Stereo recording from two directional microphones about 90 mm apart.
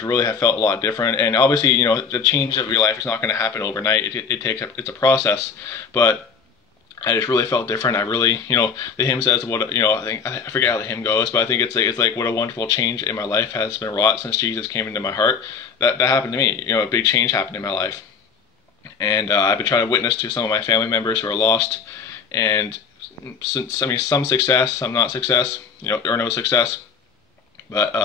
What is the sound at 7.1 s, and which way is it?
Speech, 40° left (ahead or behind).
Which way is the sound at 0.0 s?
40° left (ahead or behind).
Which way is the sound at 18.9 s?
40° left (ahead or behind).